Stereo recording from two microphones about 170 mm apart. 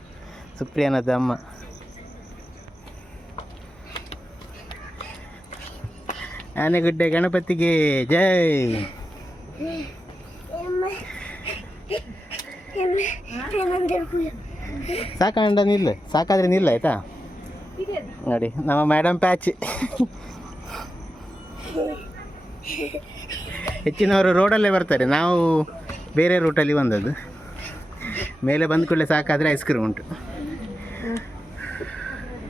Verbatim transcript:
సుప్రియనది అమ్మ. ఆనగుడ్డ గణపతికి జై. ಸಾಕಂಡ ನಿಲ್ಲ ಸಾಕಾದ್ರೆ ನಿಲ್ಲ ಆಯ್ತಾ ನೋಡಿ ನಮ್ಮ ಮೇಡಮ್ ಪ್ಯಾಚ್. ಹೆಚ್ಚಿನವರು ರೋಡಲ್ಲೇ ಬರ್ತಾರೆ, ನಾವು ಬೇರೆ ರೂಟಲ್ಲಿ ಬಂದದ್ದು. ಮೇಲೆ ಬಂದ ಕೂಡಲೇ ಸಾಕಾದರೆ ಐಸ್ ಕ್ರೀಮ್ ಉಂಟು.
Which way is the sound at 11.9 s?
30° left (ahead or behind).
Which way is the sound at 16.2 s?
20° left (ahead or behind).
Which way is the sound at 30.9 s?
15° left (ahead or behind).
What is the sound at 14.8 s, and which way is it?
A woman's voice, 35° left (ahead or behind).